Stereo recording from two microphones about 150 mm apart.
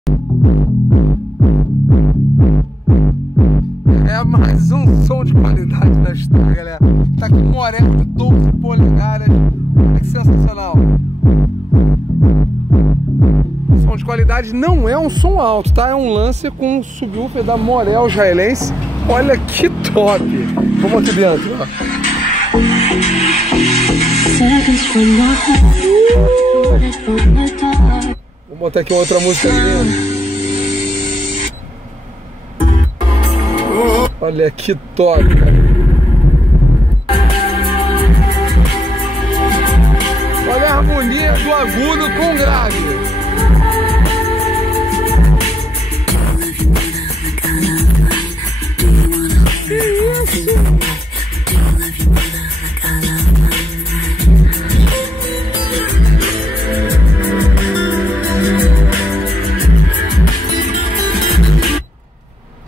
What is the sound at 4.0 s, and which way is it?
Speech, 25° left (ahead or behind).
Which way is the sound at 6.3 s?
20° left (ahead or behind).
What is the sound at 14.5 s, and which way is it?
Speech, 20° right (ahead or behind).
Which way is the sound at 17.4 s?
40° right (ahead or behind).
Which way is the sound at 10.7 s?
20° left (ahead or behind).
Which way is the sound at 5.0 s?
20° left (ahead or behind).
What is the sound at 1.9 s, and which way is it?
Music, 15° left (ahead or behind).